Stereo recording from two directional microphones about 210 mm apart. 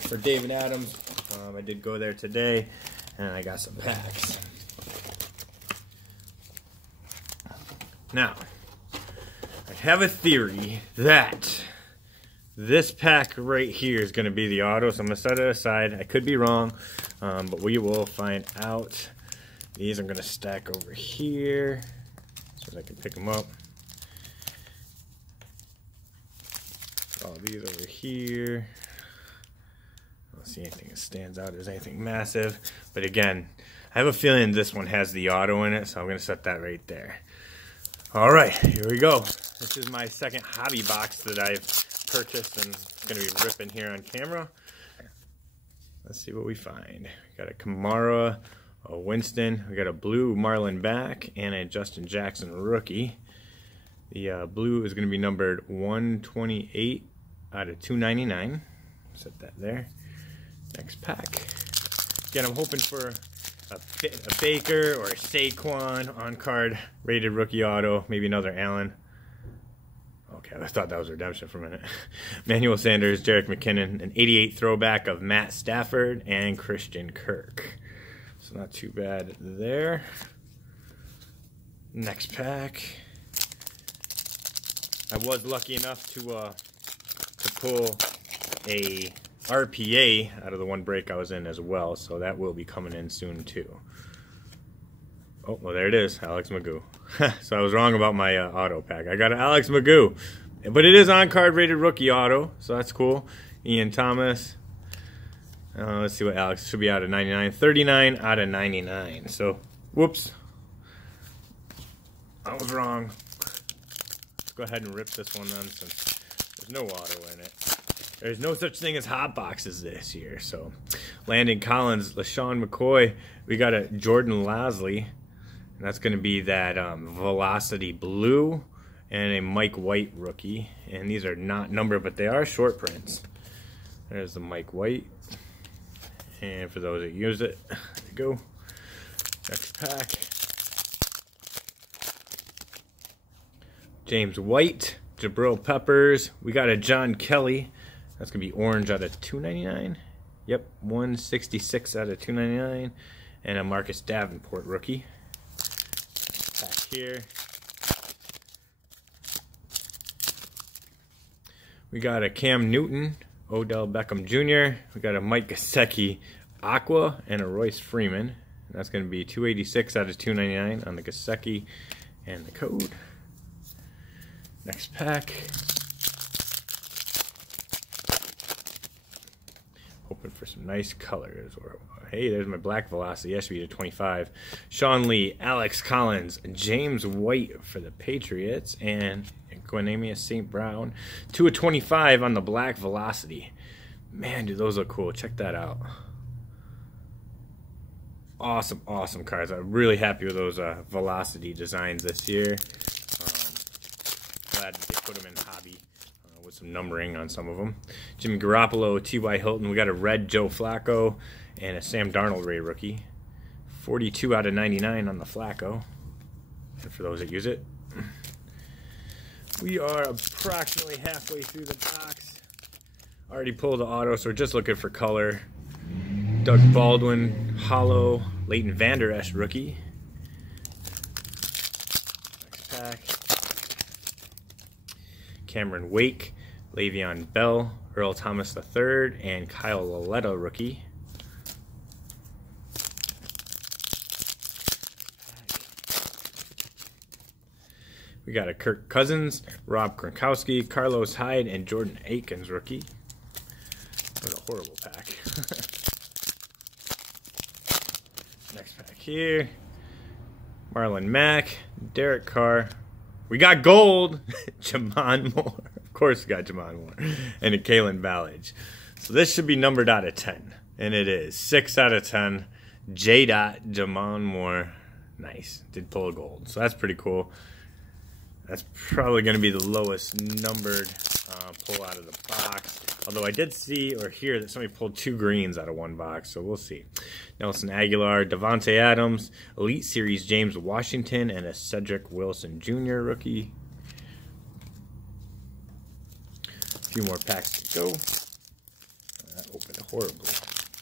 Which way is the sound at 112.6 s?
5° right (ahead or behind).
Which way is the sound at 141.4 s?
Centre (ahead or behind).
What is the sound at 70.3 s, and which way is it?
Speech, 5° right (ahead or behind).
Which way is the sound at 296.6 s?
25° right (ahead or behind).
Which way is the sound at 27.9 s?
Centre (ahead or behind).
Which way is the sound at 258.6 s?
Centre (ahead or behind).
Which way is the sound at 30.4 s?
5° right (ahead or behind).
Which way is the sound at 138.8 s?
Centre (ahead or behind).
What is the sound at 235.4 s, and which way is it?
Speech, 5° right (ahead or behind).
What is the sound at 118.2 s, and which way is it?
Speech, 10° right (ahead or behind).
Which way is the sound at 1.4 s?
20° right (ahead or behind).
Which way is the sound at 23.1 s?
5° left (ahead or behind).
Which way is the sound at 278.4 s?
5° right (ahead or behind).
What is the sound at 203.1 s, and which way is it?
Tearing, 15° right (ahead or behind).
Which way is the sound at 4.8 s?
35° right (ahead or behind).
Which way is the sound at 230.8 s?
5° right (ahead or behind).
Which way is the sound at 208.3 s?
5° right (ahead or behind).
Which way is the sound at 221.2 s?
5° left (ahead or behind).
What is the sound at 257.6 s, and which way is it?
Crumpling, centre (ahead or behind).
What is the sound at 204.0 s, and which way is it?
Tearing, centre (ahead or behind).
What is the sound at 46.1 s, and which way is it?
Speech, 5° right (ahead or behind).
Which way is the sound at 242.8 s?
5° right (ahead or behind).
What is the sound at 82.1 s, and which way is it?
Speech, 5° right (ahead or behind).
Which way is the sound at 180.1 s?
5° right (ahead or behind).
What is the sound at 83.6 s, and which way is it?
Crumpling, 5° right (ahead or behind).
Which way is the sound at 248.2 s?
5° right (ahead or behind).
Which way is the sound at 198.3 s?
Centre (ahead or behind).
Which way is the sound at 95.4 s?
5° right (ahead or behind).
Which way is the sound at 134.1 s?
5° right (ahead or behind).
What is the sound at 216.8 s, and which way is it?
Speech, 5° right (ahead or behind).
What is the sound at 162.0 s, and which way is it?
Speech, 5° right (ahead or behind).